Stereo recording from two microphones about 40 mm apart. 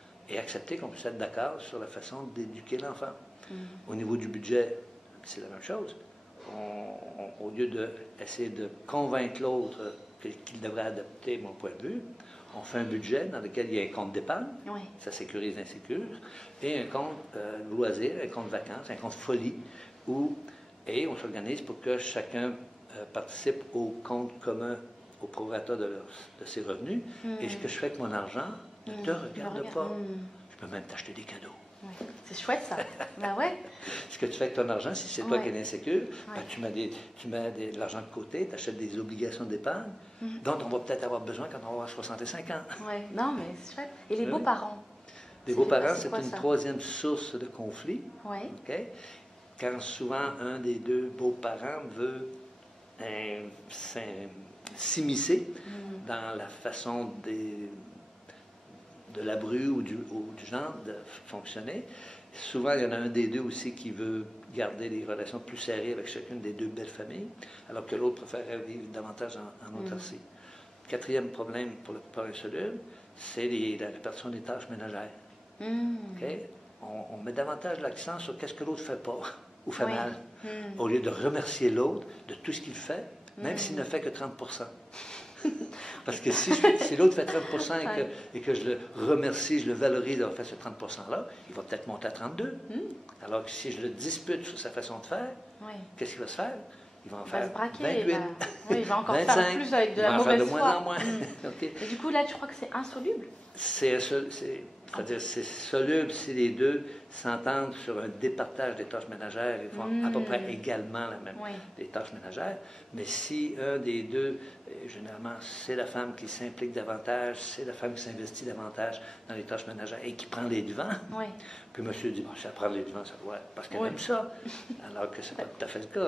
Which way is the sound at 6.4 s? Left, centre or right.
Centre.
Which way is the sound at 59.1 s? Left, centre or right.
Centre.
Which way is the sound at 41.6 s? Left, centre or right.
Centre.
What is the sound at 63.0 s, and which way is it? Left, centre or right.
A man's voice, left.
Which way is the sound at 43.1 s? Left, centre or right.
Centre.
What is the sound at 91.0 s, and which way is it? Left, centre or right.
A man's voice, centre.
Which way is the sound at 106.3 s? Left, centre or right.
Centre.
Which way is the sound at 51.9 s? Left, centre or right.
Centre.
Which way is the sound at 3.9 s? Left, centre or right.
Left.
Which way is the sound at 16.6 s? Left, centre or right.
Left.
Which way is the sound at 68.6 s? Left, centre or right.
Left.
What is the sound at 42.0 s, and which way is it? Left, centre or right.
A man's voice, left.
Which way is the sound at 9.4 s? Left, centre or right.
Centre.